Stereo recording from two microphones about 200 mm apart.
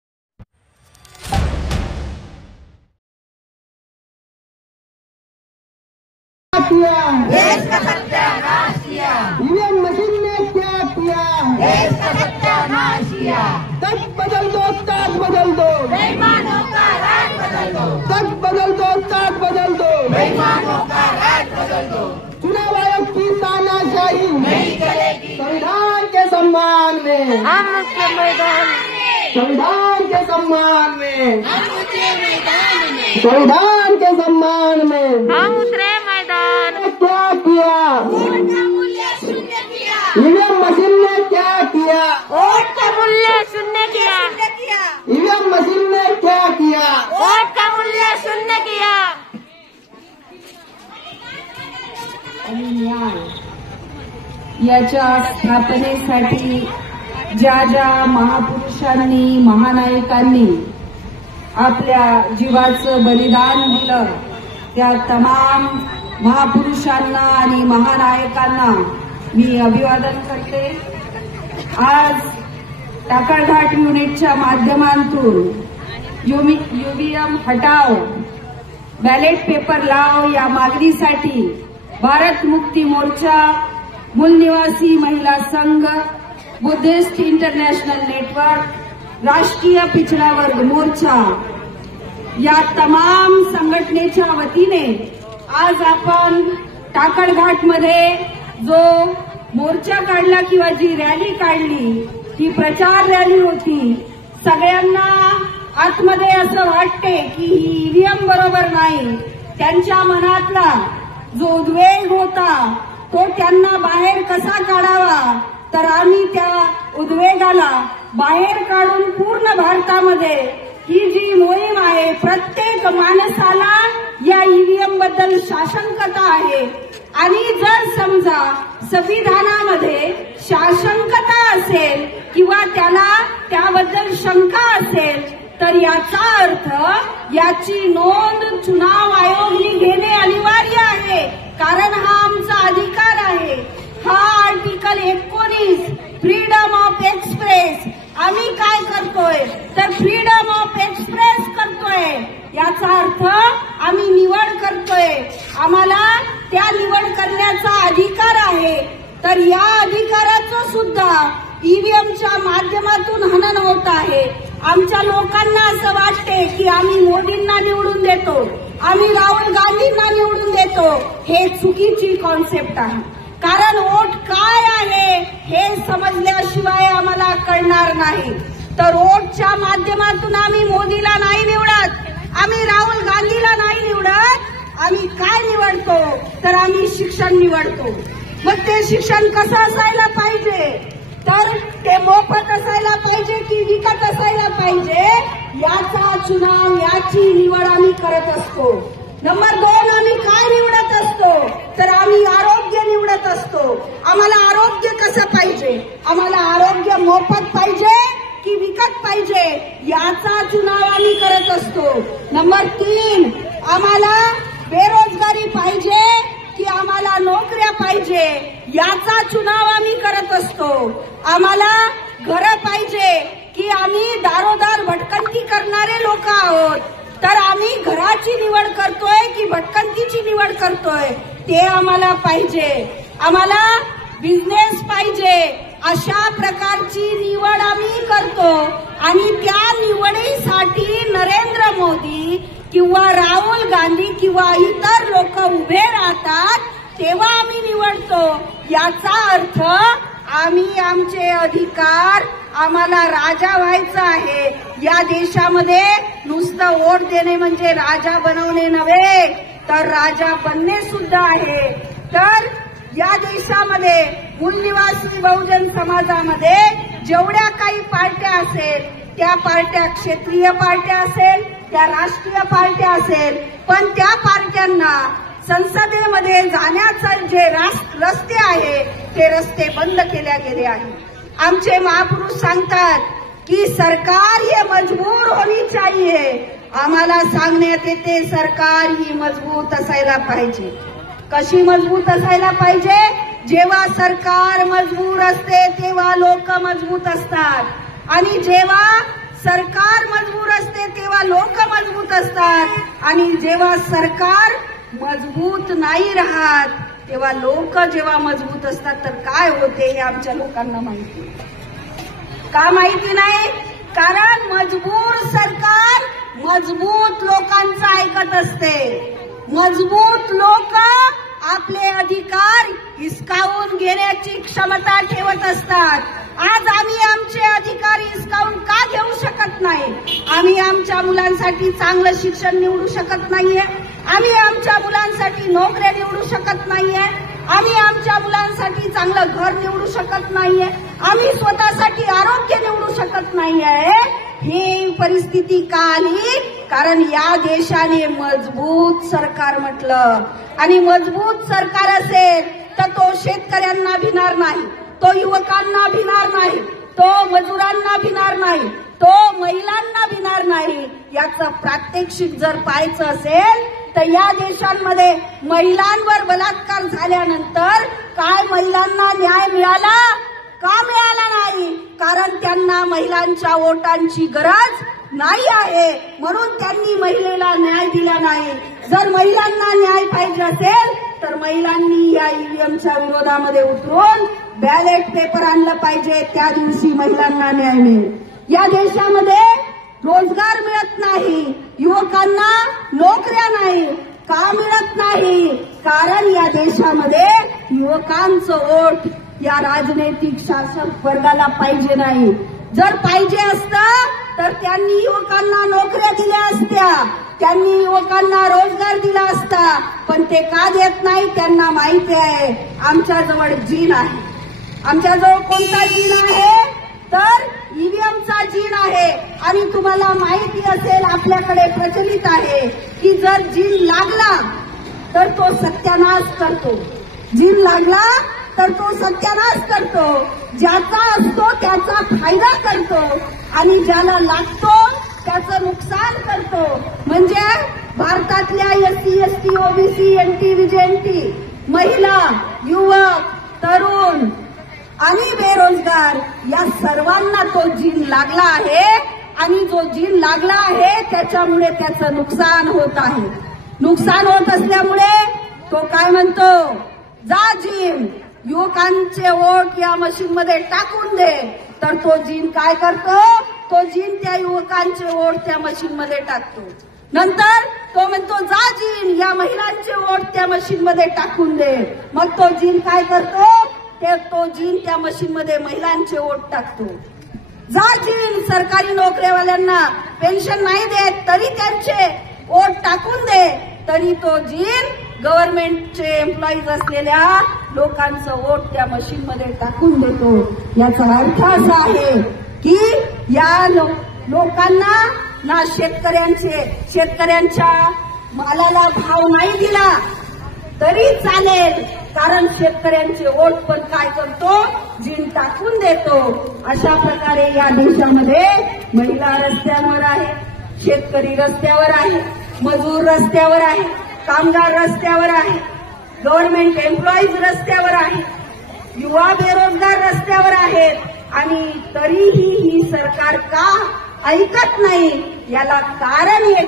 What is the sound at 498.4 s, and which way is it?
A man's voice, 20° right (ahead or behind).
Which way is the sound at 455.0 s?
10° right (ahead or behind).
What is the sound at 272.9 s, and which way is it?
A man's voice, centre (ahead or behind).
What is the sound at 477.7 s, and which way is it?
A man's voice, 10° right (ahead or behind).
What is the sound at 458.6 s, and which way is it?
A woman's voice, centre (ahead or behind).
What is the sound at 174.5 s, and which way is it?
A woman's voice, 5° right (ahead or behind).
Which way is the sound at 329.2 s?
10° right (ahead or behind).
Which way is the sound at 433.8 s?
10° right (ahead or behind).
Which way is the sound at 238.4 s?
5° right (ahead or behind).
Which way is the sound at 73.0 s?
10° right (ahead or behind).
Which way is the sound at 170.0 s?
20° right (ahead or behind).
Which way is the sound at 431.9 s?
60° right (ahead or behind).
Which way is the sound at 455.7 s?
10° right (ahead or behind).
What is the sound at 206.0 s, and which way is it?
A man's voice, 30° right (ahead or behind).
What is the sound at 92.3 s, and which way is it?
A woman's voice, 10° right (ahead or behind).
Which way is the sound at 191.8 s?
10° right (ahead or behind).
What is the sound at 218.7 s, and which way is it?
A woman's voice, 10° right (ahead or behind).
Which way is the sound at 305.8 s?
Centre (ahead or behind).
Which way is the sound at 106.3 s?
10° right (ahead or behind).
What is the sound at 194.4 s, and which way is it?
A man's voice, 25° right (ahead or behind).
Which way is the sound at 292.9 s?
5° right (ahead or behind).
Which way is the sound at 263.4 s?
10° right (ahead or behind).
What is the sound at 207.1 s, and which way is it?
A woman's voice, 15° right (ahead or behind).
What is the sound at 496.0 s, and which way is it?
A man's voice, 15° right (ahead or behind).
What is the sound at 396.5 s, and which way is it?
Speech, 65° right (ahead or behind).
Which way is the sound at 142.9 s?
Centre (ahead or behind).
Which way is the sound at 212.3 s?
25° right (ahead or behind).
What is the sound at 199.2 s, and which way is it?
A woman's voice, 40° right (ahead or behind).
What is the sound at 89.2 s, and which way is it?
A woman's voice, 10° right (ahead or behind).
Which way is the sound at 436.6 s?
Centre (ahead or behind).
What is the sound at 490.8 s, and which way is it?
A man's voice, 25° right (ahead or behind).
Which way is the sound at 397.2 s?
10° right (ahead or behind).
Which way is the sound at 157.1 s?
15° right (ahead or behind).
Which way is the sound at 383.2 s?
10° right (ahead or behind).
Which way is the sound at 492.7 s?
Centre (ahead or behind).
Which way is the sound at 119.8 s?
10° right (ahead or behind).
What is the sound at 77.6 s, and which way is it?
A woman's voice, 10° right (ahead or behind).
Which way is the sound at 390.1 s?
5° right (ahead or behind).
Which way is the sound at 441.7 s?
5° left (ahead or behind).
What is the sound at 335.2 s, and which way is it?
A woman's voice, 5° left (ahead or behind).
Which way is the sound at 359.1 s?
5° right (ahead or behind).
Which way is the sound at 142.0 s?
Centre (ahead or behind).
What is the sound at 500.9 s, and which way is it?
A woman's voice, 5° right (ahead or behind).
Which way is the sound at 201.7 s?
50° right (ahead or behind).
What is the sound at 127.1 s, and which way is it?
A woman's voice, centre (ahead or behind).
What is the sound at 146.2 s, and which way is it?
A woman's voice, centre (ahead or behind).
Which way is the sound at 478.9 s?
Centre (ahead or behind).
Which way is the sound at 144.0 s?
5° right (ahead or behind).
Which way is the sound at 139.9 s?
10° right (ahead or behind).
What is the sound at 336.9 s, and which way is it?
A man's voice, 10° right (ahead or behind).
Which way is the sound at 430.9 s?
10° right (ahead or behind).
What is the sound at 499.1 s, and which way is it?
A woman's voice, 5° right (ahead or behind).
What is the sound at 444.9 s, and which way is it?
A man's voice, 15° right (ahead or behind).